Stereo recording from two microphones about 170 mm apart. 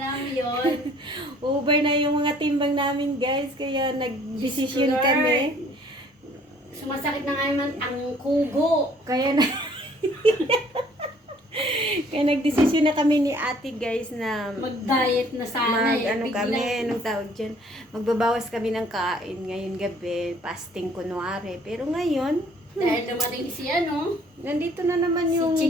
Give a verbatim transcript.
Namin yun. Over na yung mga timbang namin, guys. Kaya nag-decision kami. Sumasakit na nga naman ang kugo. Kaya na... Kaya nag-decision na kami ni ate, guys, na mag-diet na sana. Mag, eh, ano kami, anong tawag dyan? Magbabawas kami ng kain ngayon gabi. Fasting kunwari. Pero ngayon... Dahil dumating si ano? Nandito na naman yung... Si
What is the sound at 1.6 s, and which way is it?
Speech, 30° right (ahead or behind).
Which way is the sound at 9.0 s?
25° right (ahead or behind).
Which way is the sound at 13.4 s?
Centre (ahead or behind).